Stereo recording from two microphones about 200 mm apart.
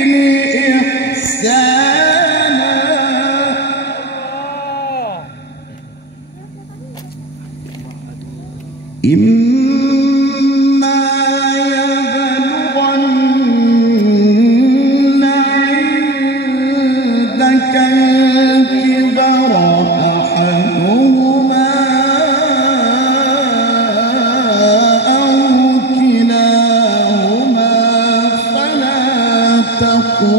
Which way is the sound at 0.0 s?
60° left (ahead or behind).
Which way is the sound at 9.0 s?
55° left (ahead or behind).